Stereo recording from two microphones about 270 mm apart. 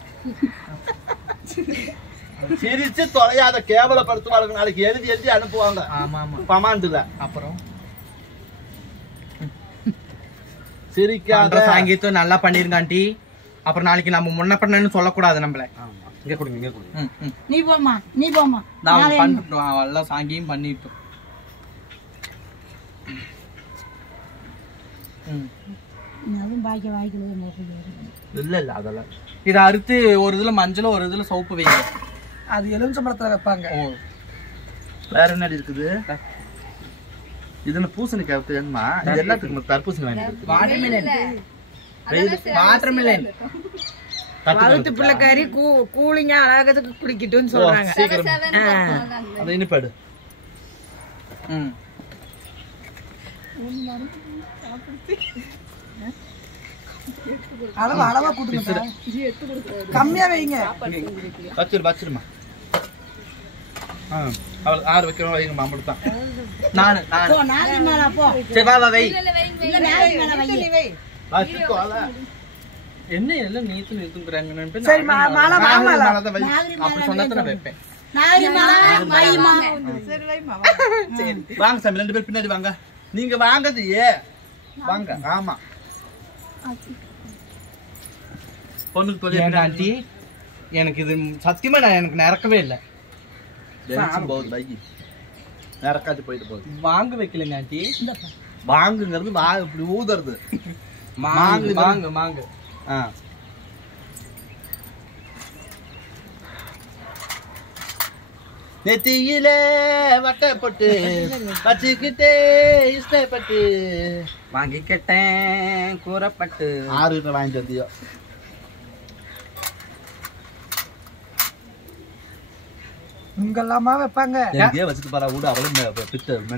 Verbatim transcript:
சிரிச்சு தொலையாத கேவலப்படுத்துவாளுங்க நாளைக்கு எழுதி எழுதி அனுப்புவாங்க. பமாண்டுல அப்புறம் சிரிக்காத சாங்கீதம் நல்லா பண்ணிருங்க ஆண்டி. அப்புறம் நாளைக்கு நம்ம முன்ன பண்ணன்னு சொல்லக்கூடாது நம்மள. இங்க கொடுங்க இங்க கொடுங்க. நீ போமா நீ போமா நான் பண்ணிட்டோம் எல்லாம் சாங்கியும் பண்ணிட்டோம். அதுவும் பாக்கி வாய்க்கல இல்ல இல்ல அதெல்லாம் இதை அறுத்து ஒரு இதுல மஞ்சளும் ஒரு இதுல சோப்பு வைங்க. அது எலுமிச்சை மரத்துல வைப்பாங்க. வேற என்ன இருக்குது இதுல பூசணிக்காய் வேணுமா? இது எல்லாத்துக்கும் தர்பூசணி வாங்கிட்டு வாட்டர்மெலன் வாட்டர்மெலன் வகுத்து பிள்ளைக்காரி கூலிங்கா அழகத்துக்கு குடிக்கட்டும்னு சொல்றாங்க. அந்த இனிப்பாடு ம் அளவு அளவா கொடுங்க. கம்மியா வைங்க. வச்சிரு வச்சிருமா. ஆ அவள் ஆறு வைக்கிறோம் வைங்க மாம்பழம் தான். நான் நான் போ நாளை மேல போ. செவாவா வை. இல்ல நாளை மேல வை. வை. வச்சிக்கோ அத. என்ன எல்லாம் நீத்து நீத்துங்கறாங்க நான். சரி மாலை மாலை அப்ப சொன்னதன வைப்பேன். நாளை மேல வைமா. சரி வைமா. சரி வாங்க சாமி ரெண்டு பேர் பின்னாடி வாங்க. நீங்க வாங்கதியே வாங்க. ஆமா பொண்ணுக்கு தொலை ஆண்டி எனக்கு இது சத்தியமா நான் எனக்கு நிறக்கவே இல்லை. நிறக்காச்சு போயிட்டு போகுது. வாங்க வைக்கலங்க ஆண்டி. வாங்குங்கிறது வா இப்படி ஊதுறது. மாங்கு மாங்கு மாங்கு. ஆ நெத்தியில வட்டப்பட்டு வச்சுக்கிட்டே இஷ்டப்பட்டு வாங்கிக்கிட்டேன் கூறப்பட்டு ஆறு கிட்ட வாங்கிட்டு வந்தியோ. இங்கெல்லாமா வைப்பாங்க. வச்சுட்டு பாரா கூட அவளும்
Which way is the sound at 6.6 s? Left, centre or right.
Centre.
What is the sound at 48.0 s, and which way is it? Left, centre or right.
Speech, right.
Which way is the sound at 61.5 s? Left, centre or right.
Right.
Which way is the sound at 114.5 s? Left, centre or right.
Centre.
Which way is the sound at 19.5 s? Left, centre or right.
Centre.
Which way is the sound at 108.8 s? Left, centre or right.
Centre.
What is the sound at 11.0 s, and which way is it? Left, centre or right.
A man's voice, centre.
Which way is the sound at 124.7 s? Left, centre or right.
Centre.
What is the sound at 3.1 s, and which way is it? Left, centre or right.
A man's voice, centre.